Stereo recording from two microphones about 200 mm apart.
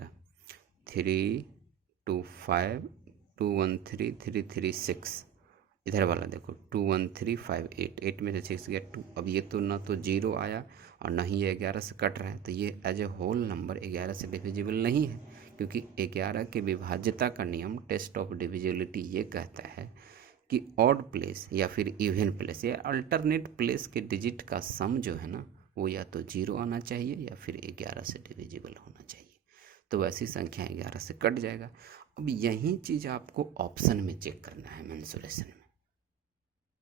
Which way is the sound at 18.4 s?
45° right (ahead or behind).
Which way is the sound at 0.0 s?
50° right (ahead or behind).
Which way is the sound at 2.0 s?
50° right (ahead or behind).